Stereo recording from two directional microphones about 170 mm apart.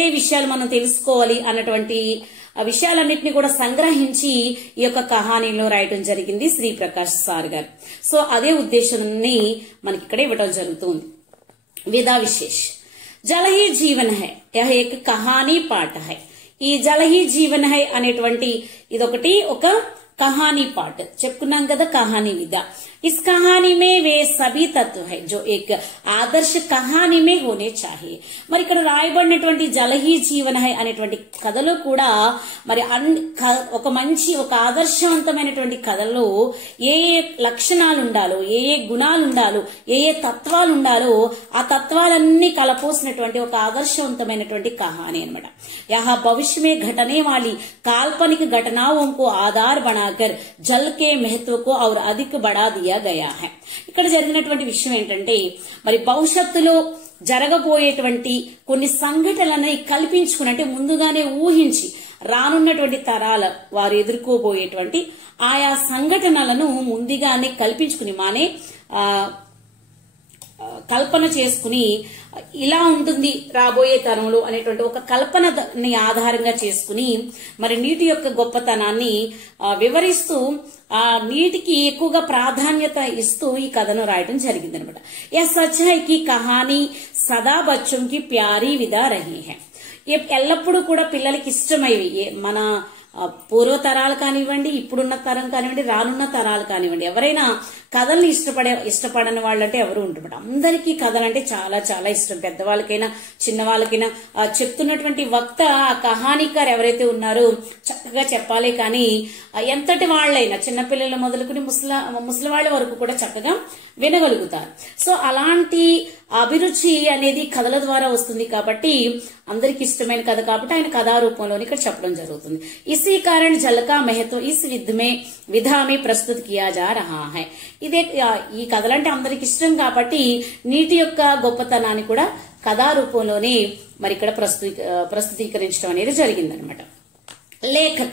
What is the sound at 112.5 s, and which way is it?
Speech, 40° right (ahead or behind).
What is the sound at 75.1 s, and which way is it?
A woman's voice, 45° right (ahead or behind).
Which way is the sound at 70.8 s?
35° right (ahead or behind).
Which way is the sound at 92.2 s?
45° right (ahead or behind).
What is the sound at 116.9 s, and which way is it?
A woman's voice, 45° right (ahead or behind).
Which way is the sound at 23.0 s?
45° right (ahead or behind).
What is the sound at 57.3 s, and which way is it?
A woman's voice, 45° right (ahead or behind).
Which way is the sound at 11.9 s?
45° right (ahead or behind).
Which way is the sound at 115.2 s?
50° right (ahead or behind).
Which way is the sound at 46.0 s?
40° right (ahead or behind).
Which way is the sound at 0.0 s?
40° right (ahead or behind).